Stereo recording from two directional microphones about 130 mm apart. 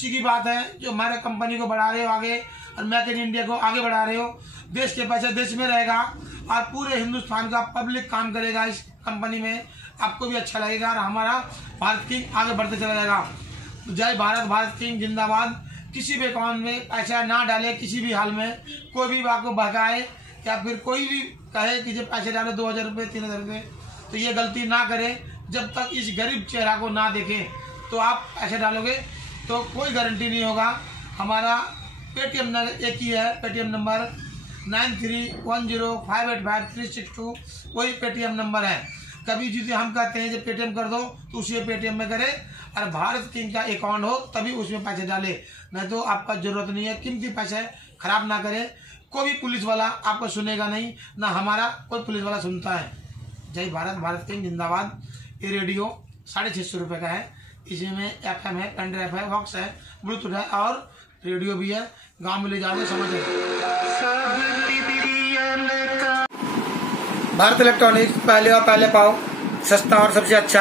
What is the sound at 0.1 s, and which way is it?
A man's voice, 15° right (ahead or behind).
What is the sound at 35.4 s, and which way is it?
Speech, 10° right (ahead or behind).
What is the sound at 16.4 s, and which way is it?
A man's voice, 10° right (ahead or behind).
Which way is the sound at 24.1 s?
10° right (ahead or behind).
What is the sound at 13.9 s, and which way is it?
A man's voice, 10° right (ahead or behind).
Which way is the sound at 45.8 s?
10° right (ahead or behind).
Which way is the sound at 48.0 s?
25° right (ahead or behind).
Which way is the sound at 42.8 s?
20° right (ahead or behind).